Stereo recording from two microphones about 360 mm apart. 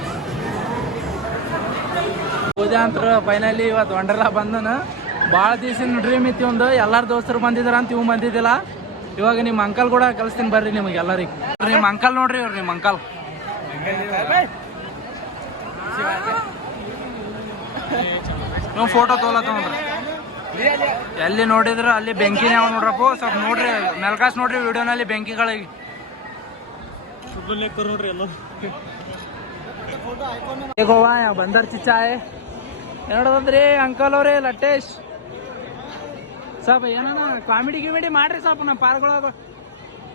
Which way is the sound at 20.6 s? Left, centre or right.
Right.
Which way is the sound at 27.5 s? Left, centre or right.
Centre.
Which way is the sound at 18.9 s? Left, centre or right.
Centre.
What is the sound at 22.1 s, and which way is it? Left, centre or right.
A man's voice, right.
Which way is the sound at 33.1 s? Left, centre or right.
Centre.